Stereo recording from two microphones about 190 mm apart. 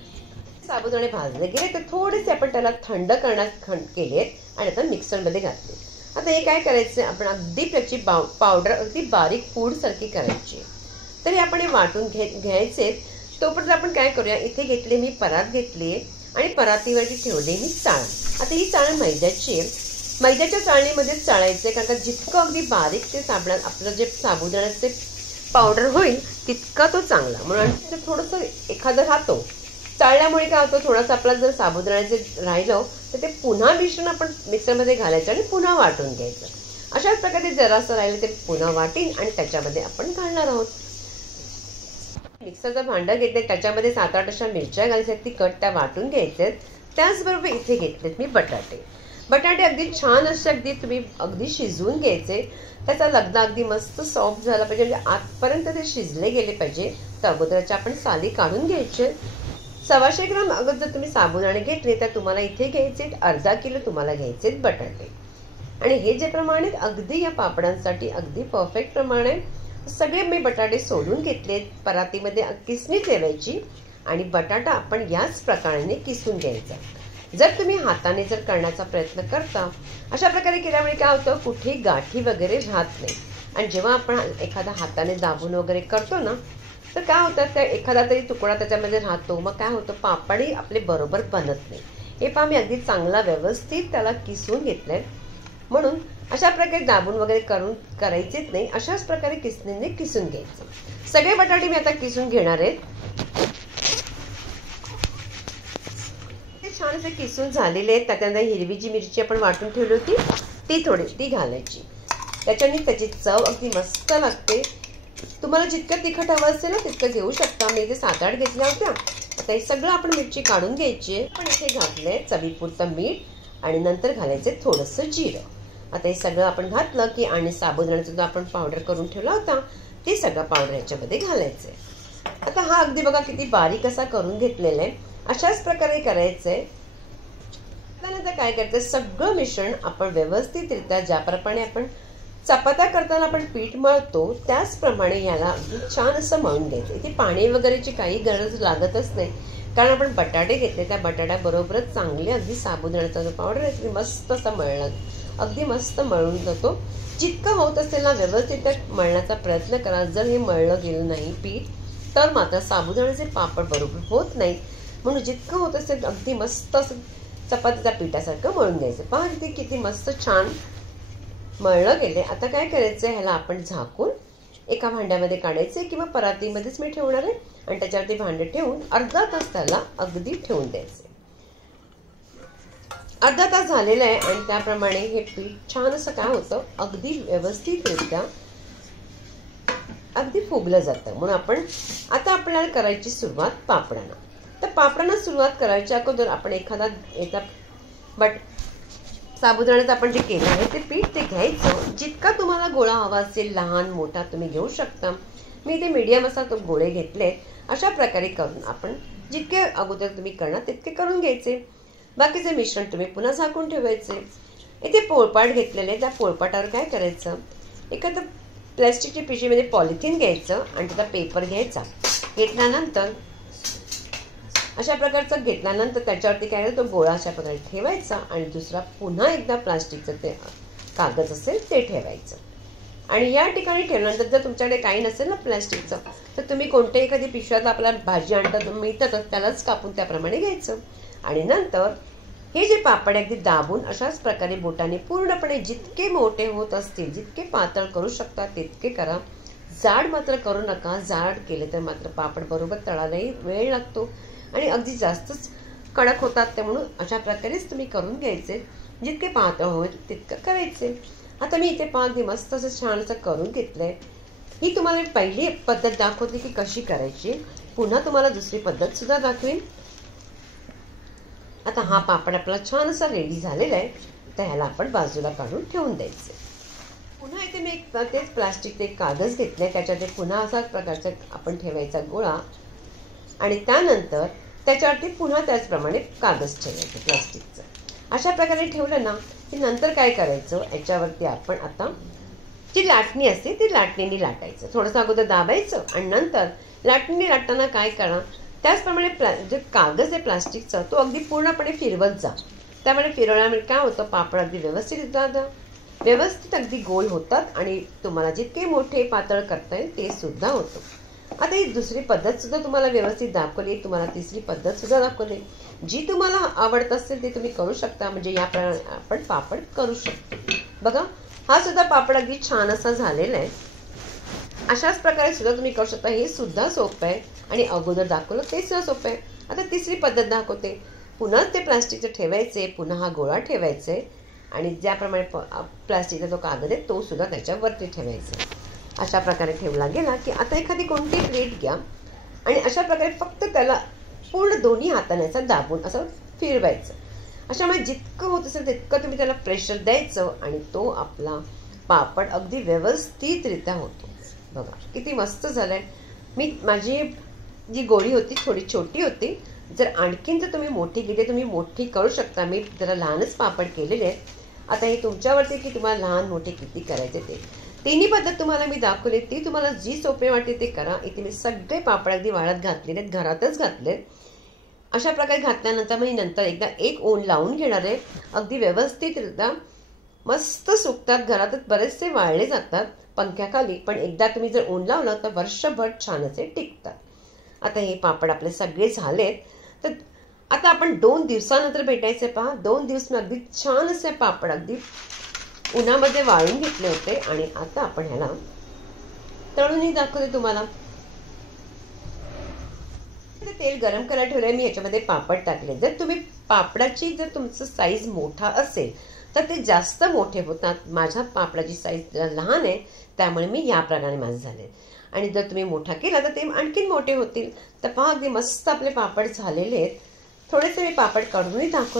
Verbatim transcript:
साबुदाणे भाजले गेले तर थोडेसे आपण त्याला थंड करण्यास खंड केलेत आणि आता मिक्सरमध्ये घातले. आता हे काय करायचं, आपण अगदी त्याची बाव पावडर अगदी बारीक पूडसारखी करायची. तरी आपण हे वाटून घे घ्यायचे. तोपर्यंत आपण काय करूया, इथे घेतले मी परात घेतली आणि परातीवरती ठेवले मी चाळण. आता ही चाळण मैद्याची आहे. मैद्याच्या चाळणीमध्येच चाळायचं आहे, कारण का जितकं अगदी बारीक ते साबणा आपलं जे साबुदाण्याचे पावडर होईल तितका तो चांगला. म्हणून ते थोडंसं एखादं राहतो चाळल्यामुळे काय होतं, थोडंसं आपला जर साबुदाण्याचे राहिलं तर ते पुन्हा मिश्रण आपण मिक्सरमध्ये घालायचं आणि पुन्हा वाटून घ्यायचं. अशाच प्रकारे जरासं राहिलं ते पुन्हा वाटीन आणि त्याच्यामध्ये आपण घालणार आहोत. मिक्सरचं भांडं घेतलं, त्याच्यामध्ये सात आठ अशा मिरच्या घालायच्या, ती कट त्या वाटून घ्यायच्यात. त्याचबरोबर इथे घेतलेत मी बटाटे. बटाटे अगदी छान असे अगदी तुम्ही अगदी शिजवून घ्यायचे. त्याचा लगदा अगदी मस्त सॉफ्ट झाला पाहिजे, म्हणजे आतपर्यंत ते शिजले गेले पाहिजे. तर अगोदरच्या आपण साली काढून घ्यायचे. सव्वाशे ग्राम अगोदर जर तुम्ही साबुदाणे घेतले तर तुम्हाला इथे घ्यायचे अर्धा किलो तुम्हाला घ्यायचे बटाटे. आणि हे जे प्रमाण आहेत अगदी या पापडांसाठी अगदी परफेक्ट प्रमाण आहे. सगळे मी बटाटे सोडून घेतलेत. परातीमध्ये किसणी ठेवायची आणि बटाटा आपण याच प्रकाराने किसून घ्यायचा. जर तुम्ही हाताने जर करण्याचा प्रयत्न करता अशा प्रकारे केल्यामुळे काय होतं, कुठे गाठी वगैरे राहत नाही. आणि जेव्हा आपण एखादा हाताने दाबून वगैरे करतो ना तर काय होतं, त्या एखादा तरी तुकडा त्याच्यामध्ये राहतो. मग काय होतं, पापडही आपले बरोबर बनत नाही. हे पहा मी अगदी चांगला व्यवस्थित त्याला किसून घेतलंय. म्हणून अशा प्रकारे दाबून वगैरे करून करायचेच नाही, अशाच प्रकारे किसणीने किसून घ्यायचं. सगळे बटाटे मी आता किसून घेणार आहेत. ते छान असे किसून झालेले आहेत. त्याच्यानंतर हिरवी जी मिरची आपण वाटून ठेवली होती ती थोडी ती घालायची. त्याच्याने त्याची चव अगदी मस्त लागते. तुम्हाला जितकं तिखट हवं असेल ना तितकं घेऊ शकता. मी इथे सात आठ घेतल्या होत्या. आता हे सगळं आपण मिरची काढून घ्यायची आहे. पण इथे घातलंय चवीपुरतं मीठ आणि नंतर घालायचं थोडंसं जिरं. आता हे सगळं आपण घातलं की आणि साबुदाण्याचा जो आपण पावडर करून ठेवला होता ते सगळं पावडर याच्यामध्ये घालायचं आहे. आता हा अगदी बघा किती बारीक असा करून घेतलेला आहे. अशाच प्रकारे करायचं आहे. त्यानंतर काय करायचं, सगळं मिश्रण आपण व्यवस्थितरित्या ज्याप्रमाणे आपण चपात्या करताना आपण पीठ मळतो त्याचप्रमाणे याला अगदी छान असं मळून घ्यायचं. इथे पाणी वगैरेची काही गरज लागतच नाही, कारण आपण बटाटे घेतले. त्या बटाट्याबरोबरच चांगले अगदी साबुदाण्याचा जो पावडर आहे मस्त असा मळला अगदी मस्त मळून जातो. जितकं होत असेल ना व्यवस्थित मळण्याचा प्रयत्न करा. जर हे मळलं गेलं नाही पीठ तर मात्र साबुदाण्याचे पापड बरोबर होत नाही. म्हणून जितकं होत असेल अगदी मस्त असं चपातीच्या पिठासारखं मळून घ्यायचं. पहा किती किती मस्त छान मळलं गेले. आता काय करायचं, ह्याला आपण झाकून एका भांड्यामध्ये काढायचे किंवा परातीमध्येच मी ठेवणार आहे आणि त्याच्यावरती भांडे ठेवून अर्धा तास त्याला अगदी ठेवून द्यायचे. अर्धा तास झालेला आहे आणि त्याप्रमाणे हे पीठ छान असं काय होतं अगदी व्यवस्थितरित्या अगदी फुगलं जातं. म्हणून आपण आता आपल्याला करायची सुरुवात पापडांना. तर पापडांना सुरुवात करायच्या अगोदर आपण एखादा याचा बट साबुदाण्याचं आपण जे केलं आहे ते पीठ ते घ्यायचं. जितका तुम्हाला गोळा हवा असेल लहान मोठा तुम्ही घेऊ शकता. मी इथे मीडियम असा तो गोळे घेतले. अशा प्रकारे करून आपण जितके अगोदर तुम्ही करणार तितके करून घ्यायचे. बाकीचे मिश्रण तुम्ही पुन्हा झाकून ठेवायचे. इथे पोळपाट घेतलेले. त्या पोळपाटावर काय करायचं, एखादं प्लॅस्टिकच्या पिशवीमध्ये पॉलिथिन घ्यायचं आणि त्याचा पेपर घ्यायचा. घेतल्यानंतर अशा प्रकारचं घेतल्यानंतर त्याच्यावरती काय तो गोळा अशा प्रकारे ठेवायचा आणि दुसरा पुन्हा एकदा प्लास्टिकचं ते कागद असेल ते ठेवायचं. आणि या ठिकाणी ठेवल्यानंतर जर तुमच्याकडे काही नसेल ना प्लॅस्टिकचं तर तुम्ही कोणत्याही एखादी पिशव्यात आपल्याला भाजी आणतात मिळतात त्यालाच कापून त्याप्रमाणे घ्यायचं. आणि नंतर हे जे पापड अगदी दाबून अशाच प्रकारे बोटाने पूर्णपणे जितके मोठे होत असतील जितके पातळ करू शकता तितके करा. जाड मात्र करू नका. जाड केले तर मात्र पापड बरोबर तळालाही वेळ लागतो आणि अगदी जास्तच कडक होतात. ते म्हणून अशा प्रकारेच तुम्ही करून घ्यायचे. जितके पातळ होईल तितकं करायचे. आता मी इथे पाच मस्त असं छान असं करून घेतलं आहे. ही तुम्हाला पहिली पद्धत दाखवली की कशी करायची. पुन्हा तुम्हाला दुसरी पद्धतसुद्धा दाखवेन. आता हा पापड आपला छान असा रेडी झालेला आहे तर ह्याला आपण बाजूला काढून ठेवून द्यायचं. पुन्हा इथे मी एक तेच प्लास्टिकचे एक कागद घेतलं आहे त्याच्यात पुन्हा असाच प्रकारचा आपण ठेवायचा गोळा आणि त्यानंतर त्याच्यावरती पुन्हा त्याचप्रमाणे कागद ठेवायचं प्लास्टिकचं. अशा प्रकारे ठेवलं ना की नंतर काय करायचं याच्यावरती आपण आता जी लाटणी असते ती लाटणीने लाटायचं. थोडंसं अगोदर दाबायचं आणि नंतर लाटणीने लाटताना काय करा त्याचप्रमाणे प्ला जे कागद आहे प्लास्टिकचा तो अगदी पूर्णपणे फिरवत जा. त्यामुळे फिरवल्यामुळे काय होतं पापड अगदी व्यवस्थित जातं व्यवस्थित अगदी गोल होतात आणि तुम्हाला जितके मोठे पातळ करता येईल ते सुद्धा होतं. आता ही दुसरी पद्धतसुद्धा तुम्हाला व्यवस्थित दाखवली. तुम्हाला तिसरी पद्धतसुद्धा दाखवली. जी तुम्हाला आवडत असेल ते तुम्ही करू शकता. म्हणजे या प्रमाणे आपण पापड करू शकतो. बघा हा सुद्धा पापड अगदी छान असा झालेला आहे. अशाच प्रकारे सुद्धा तुम्ही करू शकता. हे सुद्धा सोपं आहे आणि अगोदर दाखवलं ते सुद्धा सोपं आहे. आता तिसरी पद्धत दाखवते. पुन्हा ते प्लास्टिकचं ठेवायचे. पुन्हा हा गोळा ठेवायचे आणि ज्याप्रमाणे प प्लास्टिकचा जो कागद आहे तो सुद्धा त्याच्यावरती ठेवायचा. अशा प्रकारे ठेवला गेला की आता एखादी कोणती प्लेट घ्या आणि अशा प्रकारे फक्त त्याला पूर्ण दोन्ही हाताने असं दाबून असं फिरवायचं. अशामुळे जितकं होत असेल तितकं तुम्ही त्याला प्रेशर द्यायचं आणि तो आपला पापड अगदी व्यवस्थितरित्या होतो. बघा किती मस्त झालं आहे. मी माझी जी गोळी होती थोडी छोटी होती. जर आणखीन जर तुम्ही मोठी केली तुम्ही मोठी करू शकता. मी जरा लहानच पापड केलेले आहेत. आता हे तुमच्यावरती की तुम्हाला लहान मोठे किती करायचे ते. तिन्ही पद्धत तुम्हाला मी दाखवली ती तुम्हाला जी सोपे वाटते ते करा. इथे मी सगळे पापड अगदी वाळत घातलेले आहेत घरातच घातले. अशा प्रकारे घातल्यानंतर मी नंतर एकदा एक ऊन लावून घेणार आहे. अगदी व्यवस्थितरित्या मस्त सुकतात. घरातच बरेचसे वाळले जातात पंख्याखाली पण एकदा तुम्ही जर ऊन लावलं तर वर्षभर छान असे टिकतात. आता हे पापड आपले सगळे झालेत तर आता आपण दोन दिवसानंतर भेटायचे. पहा दोन दिवस मी अगदी छान असे पापड अगदी उन्हामध्ये वाळून घेतले होते आणि आता आपण ह्याला तळूनही दाखवते तुम्हाला. तेल गरम करायला ठेवलंय मी याच्यामध्ये पापड टाकले. जर तुम्ही पापडाची जर तुमचं साईज मोठा असेल तर ते जास्त मोठे होतात. माझ्या पापडाची साईज लहान आहे त्यामुळे मी या प्रकारे माझं झाले. आणि जर तुम्ही मोठा केला तर ते आणखीन मोठे होतील. तर पहा अगदी मस्त आपले पापड झालेले आहेत. थोडेसे मी पापड काढूनही दाखवते.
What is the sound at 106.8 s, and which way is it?
A woman's voice, 15° right (ahead or behind).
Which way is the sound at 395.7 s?
25° right (ahead or behind).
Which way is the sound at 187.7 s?
25° right (ahead or behind).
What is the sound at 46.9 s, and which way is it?
A woman's voice, 20° right (ahead or behind).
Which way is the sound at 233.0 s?
25° right (ahead or behind).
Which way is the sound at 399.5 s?
20° right (ahead or behind).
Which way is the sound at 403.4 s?
25° right (ahead or behind).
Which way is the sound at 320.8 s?
20° right (ahead or behind).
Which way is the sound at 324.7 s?
20° right (ahead or behind).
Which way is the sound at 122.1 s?
20° right (ahead or behind).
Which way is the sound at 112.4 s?
25° right (ahead or behind).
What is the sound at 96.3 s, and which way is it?
A woman's voice, 25° right (ahead or behind).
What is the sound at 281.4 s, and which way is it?
A woman's voice, 20° right (ahead or behind).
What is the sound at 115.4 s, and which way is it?
A woman's voice, 25° right (ahead or behind).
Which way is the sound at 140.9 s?
25° right (ahead or behind).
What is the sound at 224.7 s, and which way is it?
Speech, 25° right (ahead or behind).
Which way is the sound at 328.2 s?
25° right (ahead or behind).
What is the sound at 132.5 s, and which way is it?
A woman's voice, 25° right (ahead or behind).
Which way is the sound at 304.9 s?
20° right (ahead or behind).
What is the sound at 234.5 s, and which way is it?
A woman's voice, 20° right (ahead or behind).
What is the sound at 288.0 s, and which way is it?
A woman's voice, 20° right (ahead or behind).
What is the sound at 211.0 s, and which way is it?
Speech, 25° right (ahead or behind).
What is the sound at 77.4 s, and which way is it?
A woman's voice, 20° right (ahead or behind).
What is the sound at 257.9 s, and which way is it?
A woman's voice, 25° right (ahead or behind).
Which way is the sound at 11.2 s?
25° right (ahead or behind).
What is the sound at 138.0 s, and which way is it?
A woman's voice, 25° right (ahead or behind).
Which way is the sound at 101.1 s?
20° right (ahead or behind).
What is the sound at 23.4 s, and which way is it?
A woman's voice, 25° right (ahead or behind).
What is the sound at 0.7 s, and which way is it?
Speech, 20° right (ahead or behind).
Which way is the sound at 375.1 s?
25° right (ahead or behind).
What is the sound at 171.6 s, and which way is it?
A woman's voice, 25° right (ahead or behind).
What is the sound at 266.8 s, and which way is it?
A woman's voice, 35° right (ahead or behind).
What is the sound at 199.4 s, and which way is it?
A woman's voice, 20° right (ahead or behind).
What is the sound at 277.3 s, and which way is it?
A woman's voice, 25° right (ahead or behind).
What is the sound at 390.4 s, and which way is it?
A woman's voice, 25° right (ahead or behind).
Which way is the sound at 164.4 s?
25° right (ahead or behind).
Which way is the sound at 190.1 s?
25° right (ahead or behind).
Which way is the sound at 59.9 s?
20° right (ahead or behind).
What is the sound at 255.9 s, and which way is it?
A woman's voice, 25° right (ahead or behind).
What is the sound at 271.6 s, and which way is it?
A woman's voice, 20° right (ahead or behind).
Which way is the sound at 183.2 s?
25° right (ahead or behind).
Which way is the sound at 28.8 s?
20° right (ahead or behind).